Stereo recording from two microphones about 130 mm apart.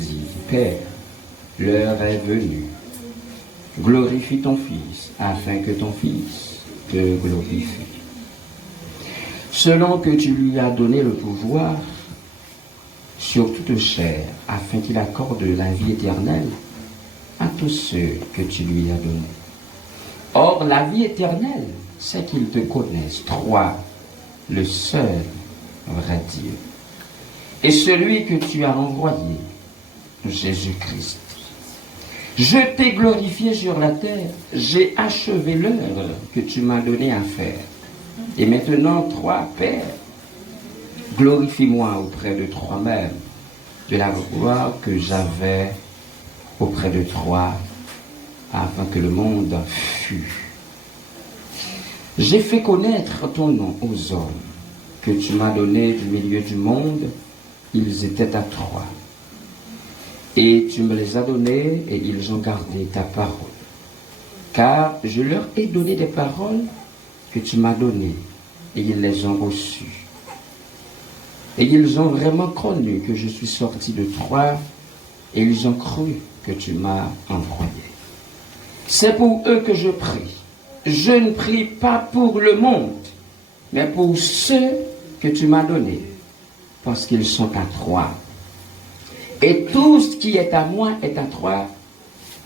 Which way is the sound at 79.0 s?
25° left (ahead or behind).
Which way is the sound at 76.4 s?
35° left (ahead or behind).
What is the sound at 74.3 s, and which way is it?
Speech, 40° left (ahead or behind).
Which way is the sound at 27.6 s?
25° left (ahead or behind).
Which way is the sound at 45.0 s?
25° left (ahead or behind).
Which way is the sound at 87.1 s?
25° left (ahead or behind).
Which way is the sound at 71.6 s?
25° left (ahead or behind).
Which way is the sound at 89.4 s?
25° left (ahead or behind).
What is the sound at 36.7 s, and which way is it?
Speech, 30° left (ahead or behind).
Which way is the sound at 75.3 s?
25° left (ahead or behind).